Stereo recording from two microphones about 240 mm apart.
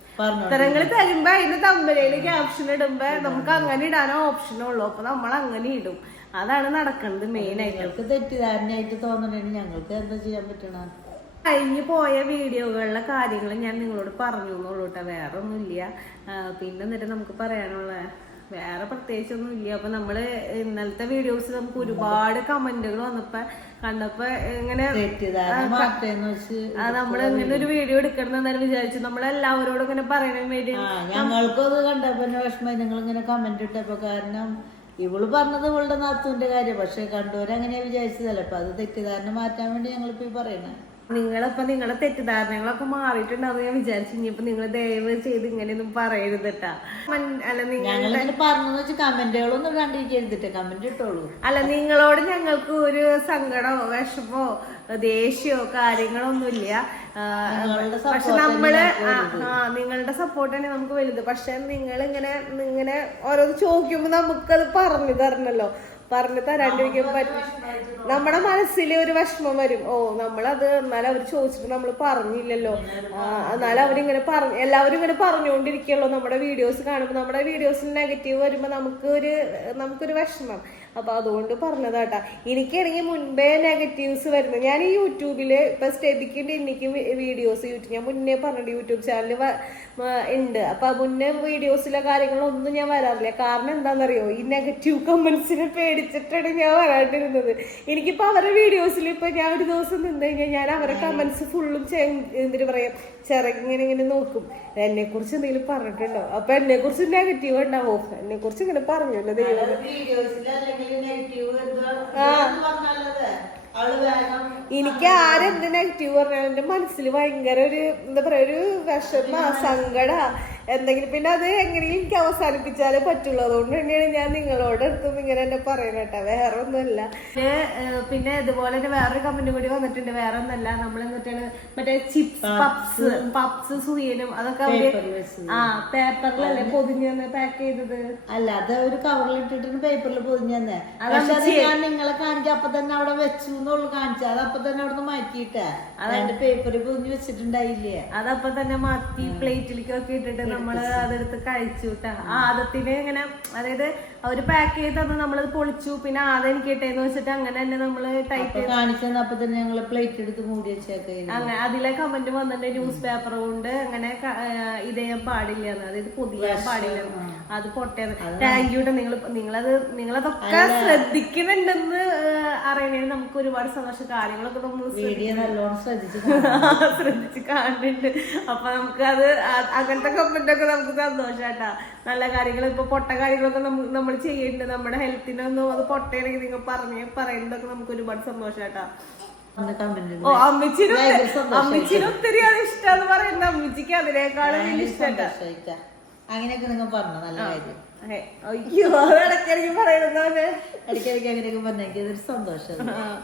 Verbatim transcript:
ഉത്തരങ്ങൾ തരുമ്പോ അതിന്റെ തമ്പനയില് ക്യാപ്ഷൻ ഇടുമ്പോ നമുക്ക് അങ്ങനെ ഇടാനോ ഓപ്ഷനുള്ളൂ. അപ്പൊ നമ്മൾ അങ്ങനെ ഇടും. അതാണ് നടക്കുന്നത് മെയിൻ ആയിട്ട്. ഞങ്ങൾക്ക് തെറ്റിദ്ധാരണയായിട്ട് തോന്നണേന് ഞങ്ങൾക്ക് എന്താ ചെയ്യാൻ പറ്റണം? കഴിഞ്ഞു പോയ വീഡിയോകളിലെ കാര്യങ്ങൾ ഞാൻ നിങ്ങളോട് പറഞ്ഞു എന്നുള്ളൂ കേട്ടോ, വേറെ ഒന്നുമില്ല. പിന്നെ എന്നിട്ട് നമുക്ക് പറയാനുള്ള വേറെ പ്രത്യേകിച്ചൊന്നും ഇല്ല. അപ്പൊ നമ്മള് ഇന്നലത്തെ വീഡിയോസ് നമുക്ക് ഒരുപാട് കമന്റുകൾ വന്നപ്പോ കണ്ടപ്പോ ഇങ്ങനെ നമ്മള് ഇങ്ങനെ ഒരു വീഡിയോ എടുക്കണം എന്നാലും വിചാരിച്ചു. നമ്മളെല്ലാവരോടും ഇങ്ങനെ പറയാൻ വേണ്ടി ഞങ്ങൾക്കത് കണ്ടപ്പോ വിഷമം നിങ്ങൾ ഇങ്ങനെ കമന്റ് ഇട്ടപ്പോ. കാരണം ഇവള് പറഞ്ഞത് ഇവളുടെ നാത്തൂന്റെ കാര്യം, പക്ഷെ കണ്ടവരങ്ങനെയാ വിചാരിച്ചതല്ല. അപ്പൊ അത് തെറ്റിദ്ധാരണ മാറ്റാൻ വേണ്ടി ഞങ്ങളിപ്പോ ഈ പറയണേ. നിങ്ങളിപ്പോ നിങ്ങളുടെ തെറ്റിദ്ധാരണകളൊക്കെ മാറിയിട്ടുണ്ടാവും ഞാൻ വിചാരിച്ചു. ഇനിയിപ്പോ നിങ്ങൾ ദയവ് ചെയ്ത് ഇങ്ങനെയൊന്നും പറയരുത് കേട്ടാ. അല്ല നിങ്ങൾ പറഞ്ഞു വെച്ച് കമന്റുകളൊന്നും കണ്ടിരിക്കരുതിട്ട്, കമന്റ് ഇട്ടോളൂ. അല്ല നിങ്ങളോട് ഞങ്ങൾക്ക് ഒരു സങ്കടമോ വിഷമോ ദേഷ്യമോ കാര്യങ്ങളൊന്നുമില്ല. പക്ഷെ നമ്മള് ആ നിങ്ങളുടെ സപ്പോർട്ട് തന്നെ നമുക്ക് വലുത്. പക്ഷെ നിങ്ങൾ ഇങ്ങനെ ഇങ്ങനെ ഓരോന്ന് ചോദിക്കുമ്പോ നമുക്കത് പറഞ്ഞു തരണല്ലോ. പറഞ്ഞു തരാണ്ടിരിക്കാൻ പറ്റും. നമ്മുടെ മനസ്സിൽ ഒരു വിഷമം വരും. ഓ നമ്മളത് എന്നാലും അവര് ചോദിച്ചിട്ട് നമ്മൾ പറഞ്ഞില്ലല്ലോ, എന്നാലും അവരിങ്ങനെ പറഞ്ഞു എല്ലാവരും ഇങ്ങനെ പറഞ്ഞുകൊണ്ടിരിക്കുള്ളൂ. നമ്മുടെ വീഡിയോസ് കാണുമ്പോൾ നമ്മുടെ വീഡിയോസിൽ നെഗറ്റീവ് വരുമ്പോ നമുക്ക് ഒരു നമുക്കൊരു വിഷമം. അപ്പൊ അതുകൊണ്ട് പറഞ്ഞതാട്ടാ. എനിക്കാണെങ്കിൽ മുൻപേ നെഗറ്റീവ്സ് വരുന്നത്. ഞാൻ ഈ യൂട്യൂബില് ഇപ്പൊ സ്റ്റെബിക്കിന്റെ എനിക്ക് വീഡിയോസ് യൂട്യൂബ് ഞാൻ മുന്നേ പറഞ്ഞിട്ട് യൂട്യൂബ് ചാനൽ ഉണ്ട്. അപ്പൊ മുന്നേ വീഡിയോസിലെ കാര്യങ്ങളൊന്നും ഞാൻ വരാറില്ല. കാരണം എന്താണെന്നറിയോ, ഈ നെഗറ്റീവ് കമന്റ്സിനെ പേടിച്ചിട്ടാണ് ഞാൻ വരാണ്ടിരുന്നത്. എനിക്കിപ്പോ അവരുടെ വീഡിയോസിൽ ഇപ്പൊ ഞാൻ ഒരു ദിവസം നിന്ന് കഴിഞ്ഞാൽ ഞാൻ അവരുടെ കമന്റ്സ് ഫുള്ളും എന്തിനു പറയാം ചെറുങ്ങനെ ഇങ്ങനെ നോക്കും. എന്നെ കുറിച്ച് എന്തെങ്കിലും പറഞ്ഞിട്ടുണ്ടോ, അപ്പൊ എന്നെ കുറിച്ച് നെഗറ്റീവ് ഉണ്ടാവോ, എന്നെ കുറിച്ച് ഇങ്ങനെ പറഞ്ഞല്ലോ ദൈവം. എനിക്ക് ആരെന്ത് നെഗറ്റീവ് പറഞ്ഞാൽ എന്റെ മനസ്സിൽ ഭയങ്കര ഒരു എന്താ പറയാ ഒരു വിഷമ സങ്കട എന്തെങ്കിലും. പിന്നെ അത് എങ്ങനെയും എനിക്ക് അവസാനിപ്പിച്ചാലേ പറ്റുള്ളൂ. അതുകൊണ്ട് തന്നെയാണ് ഞാൻ നിങ്ങളോട് അടുത്തും ഇങ്ങനെ എന്നെ പറയണേട്ടാ, വേറെ ഒന്നുമല്ല. പിന്നെ ഇതുപോലെ തന്നെ വേറൊരു കമന്റ് കൂടി വന്നിട്ടുണ്ട്. വേറെ ഒന്നല്ല, നമ്മൾ എന്നിട്ടാണ് മറ്റേ ചിപ്സ് പപ്സ് പപ്സ് സുഖിയനും അതൊക്കെ അവര് ആ പേപ്പറിലല്ലേ പൊതിഞ്ഞ് തന്നെ പാക്ക് ചെയ്തത്. അല്ല അത് ഒരു കവറിലിട്ടിട്ട് പേപ്പറിൽ പൊതിഞ്ഞ് തന്നെ. ഞാൻ നിങ്ങളെ കാണിക്കാൻ അപ്പൊ തന്നെ അവിടെ വെച്ചു എന്നുള്ളു കാണിച്ചു. അത് അപ്പൊ തന്നെ അവിടെ നിന്ന് മാറ്റിയിട്ടാ അതായത് പേപ്പറിൽ പൊതിഞ്ഞ് വെച്ചിട്ടുണ്ടായില്ലേ. അതപ്പൊ തന്നെ മാറ്റി പ്ലേറ്റിലേക്കൊക്കെ ഇട്ടിട്ട് നമ്മള് അതെടുത്ത് കഴിച്ചു കേട്ടാ. ആദത്തിന് ഇങ്ങനെ അതായത് അവര് പാക്ക് ചെയ്ത് തന്നു, നമ്മളത് പൊളിച്ചു. പിന്നെ ആദ്യം എനിക്ക് ഇട്ടേന്ന് വെച്ചിട്ട് അങ്ങനെ തന്നെ നമ്മള് ടൈപ്പ് ചെയ്ത് കാണിച്ചപ്പോ തന്നെ ഞങ്ങള് പ്ലേറ്റ് എടുത്ത് മൂടി വെച്ചേക്കെ. അങ്ങനെ അതിലെ കമന്റ് വന്നിട്ട് ന്യൂസ് പേപ്പർ കൊണ്ട് അങ്ങനെ ഇത് ചെയ്യാൻ പാടില്ല, അതായത് പൊതിയാൻ പാടില്ല, അത് പൊട്ടേന്ന്. Thank you. നിങ്ങൾ നിങ്ങളത് നിങ്ങളതൊക്കെ ശ്രദ്ധിക്കുന്നുണ്ടെന്ന് അറിയണേ നമുക്ക് ഒരുപാട് സന്തോഷം. കാര്യങ്ങളൊക്കെ നമ്മൾ ശ്രദ്ധിച്ച് കാണുന്നുണ്ട്. അപ്പൊ നമുക്ക് അത് അങ്ങനത്തെ കമന്റ് ഒക്കെ നമുക്ക് സന്തോഷാട്ടാ. നല്ല കാര്യങ്ങൾ ഇപ്പൊ പൊട്ട കാര്യങ്ങളൊക്കെ നമ്മൾ ചെയ്യുന്നുണ്ട്. നമ്മുടെ ഹെൽത്തിനൊന്നും അത് പൊട്ടയാണെങ്കിൽ നിങ്ങൾ പറഞ്ഞ് പറയുന്നതൊക്കെ നമുക്ക് ഒരുപാട് സന്തോഷാട്ടാ. ഓ അമ്മച്ചിന് അമ്മച്ചിന് ഒത്തിരി അത് ഇഷ്ടം പറയുന്നത്. അമ്മച്ചിക്ക് അതിനേക്കാളും വലിയ ഇഷ്ടം. അങ്ങനെയൊക്കെ നിങ്ങൾ പറഞ്ഞു നല്ല കാര്യം. അയ്യോ ഇടയ്ക്കിടയ്ക്ക് പറയുന്നത് ഇടയ്ക്കിടയ്ക്ക് അങ്ങനെയൊക്കെ പറഞ്ഞെങ്കിൽ അതൊരു സന്തോഷം.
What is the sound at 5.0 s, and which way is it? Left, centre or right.
A woman's voice, centre.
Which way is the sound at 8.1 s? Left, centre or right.
Left.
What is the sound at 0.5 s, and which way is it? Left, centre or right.
A woman's voice, centre.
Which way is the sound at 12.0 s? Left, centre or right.
Centre.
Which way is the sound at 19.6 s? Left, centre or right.
Centre.